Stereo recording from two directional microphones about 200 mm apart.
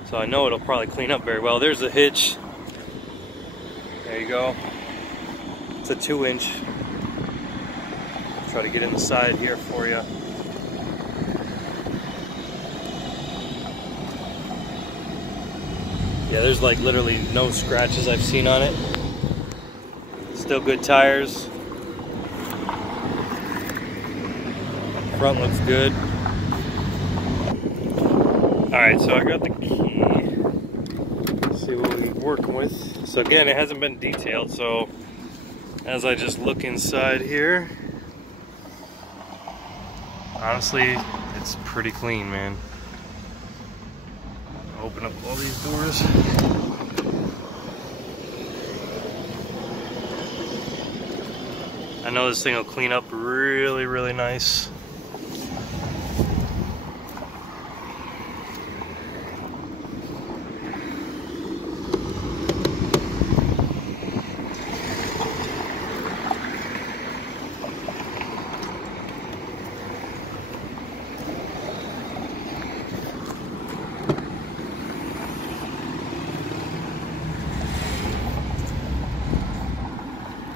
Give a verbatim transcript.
So I know it'll probably clean up very well. There's the hitch. There you go. It's a two inch. Try to get in the side here for you. Yeah, there's like literally no scratches I've seen on it. Still good tires. Front looks good. Alright, so I got the key. Let's see what we're working with. So again, it hasn't been detailed, so as I just look inside here, honestly, it's pretty clean, man. Open up all these doors. I know this thing will clean up really, really nice.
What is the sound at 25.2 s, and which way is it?
Speech, 10° left (ahead or behind).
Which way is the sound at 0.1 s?
5° left (ahead or behind).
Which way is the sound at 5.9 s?
15° left (ahead or behind).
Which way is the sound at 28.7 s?
Centre (ahead or behind).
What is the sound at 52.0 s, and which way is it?
Speech, 5° left (ahead or behind).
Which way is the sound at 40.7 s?
10° left (ahead or behind).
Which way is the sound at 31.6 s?
20° left (ahead or behind).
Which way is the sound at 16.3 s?
25° left (ahead or behind).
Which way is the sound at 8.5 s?
15° left (ahead or behind).